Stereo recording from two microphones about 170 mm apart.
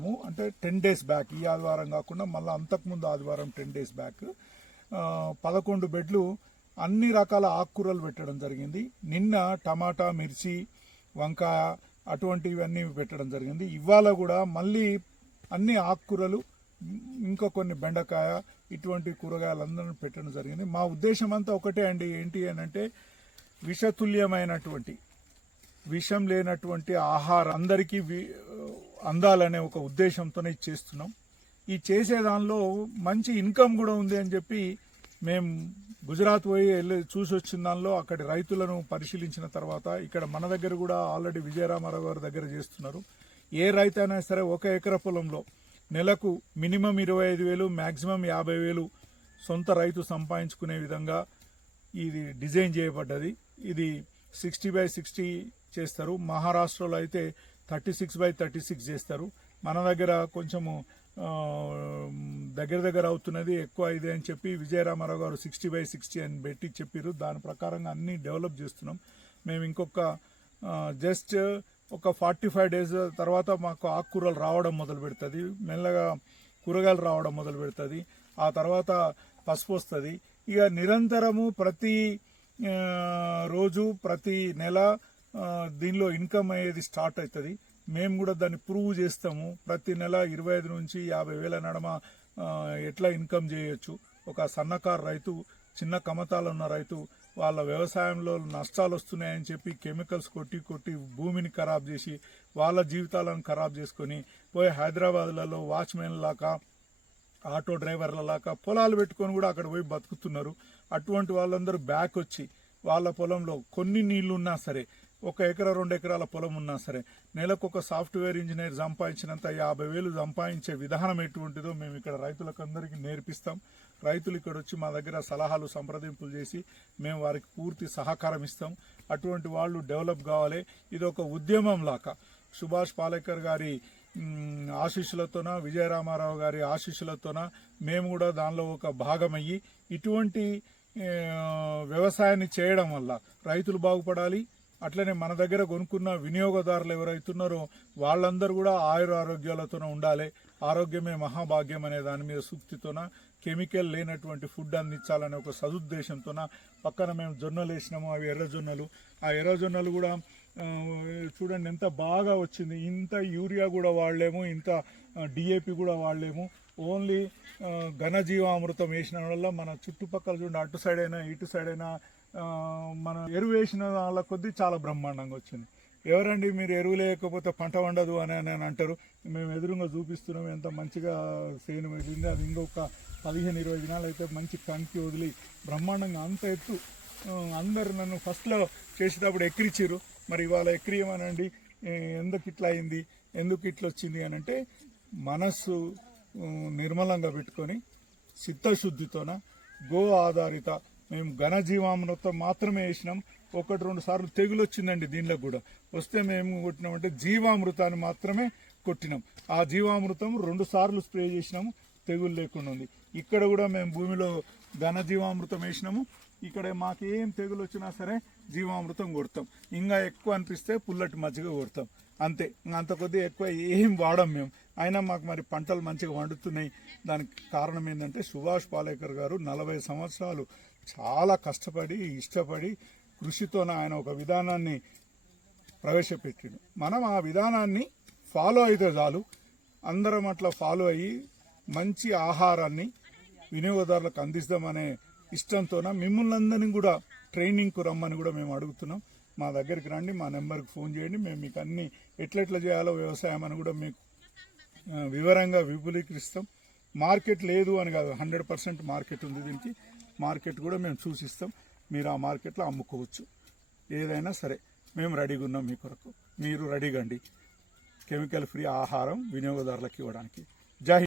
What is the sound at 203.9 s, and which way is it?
Speech, 65° right (ahead or behind).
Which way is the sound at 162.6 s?
75° right (ahead or behind).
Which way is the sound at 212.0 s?
60° right (ahead or behind).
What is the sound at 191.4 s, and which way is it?
Speech, 15° right (ahead or behind).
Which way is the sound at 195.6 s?
25° right (ahead or behind).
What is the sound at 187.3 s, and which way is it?
Speech, 55° right (ahead or behind).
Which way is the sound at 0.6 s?
20° right (ahead or behind).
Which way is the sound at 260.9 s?
15° right (ahead or behind).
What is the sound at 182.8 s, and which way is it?
Speech, 30° right (ahead or behind).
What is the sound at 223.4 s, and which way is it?
Speech, 45° right (ahead or behind).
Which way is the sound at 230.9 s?
20° right (ahead or behind).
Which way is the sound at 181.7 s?
60° right (ahead or behind).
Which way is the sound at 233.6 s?
20° right (ahead or behind).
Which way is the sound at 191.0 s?
35° right (ahead or behind).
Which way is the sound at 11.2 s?
25° right (ahead or behind).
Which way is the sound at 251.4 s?
15° right (ahead or behind).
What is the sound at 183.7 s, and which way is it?
Speech, 45° right (ahead or behind).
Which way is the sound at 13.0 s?
25° right (ahead or behind).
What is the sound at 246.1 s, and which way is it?
Speech, 20° right (ahead or behind).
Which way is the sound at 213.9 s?
20° right (ahead or behind).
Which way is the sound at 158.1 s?
80° right.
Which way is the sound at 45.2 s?
10° right (ahead or behind).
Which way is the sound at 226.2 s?
45° right (ahead or behind).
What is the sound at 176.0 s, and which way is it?
A man's voice, 60° right (ahead or behind).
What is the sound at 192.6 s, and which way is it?
Speech, 55° right (ahead or behind).